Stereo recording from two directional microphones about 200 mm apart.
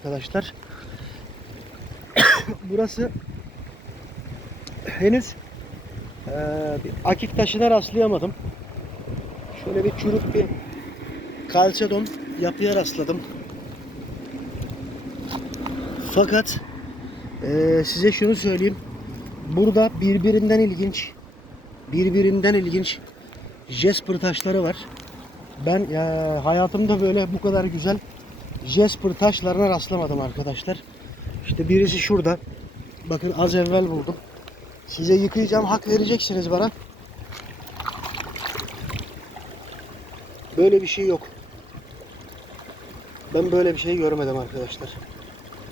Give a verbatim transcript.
Arkadaşlar burası henüz e, bir akif taşına rastlayamadım. Şöyle bir çürük bir kalçadon yapıya rastladım. Fakat e, size şunu söyleyeyim. Burada birbirinden ilginç birbirinden ilginç Jasper taşları var. Ben ya, hayatımda böyle bu kadar güzel Jasper taşlarına rastlamadım arkadaşlar. İşte birisi şurada. Bakın az evvel buldum. Size yıkayacağım, hak vereceksiniz bana. Böyle bir şey yok. Ben böyle bir şey görmedim arkadaşlar.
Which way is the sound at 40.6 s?
25° right (ahead or behind).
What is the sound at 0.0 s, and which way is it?
Speech, centre (ahead or behind).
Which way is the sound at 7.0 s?
10° left (ahead or behind).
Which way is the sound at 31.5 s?
10° left (ahead or behind).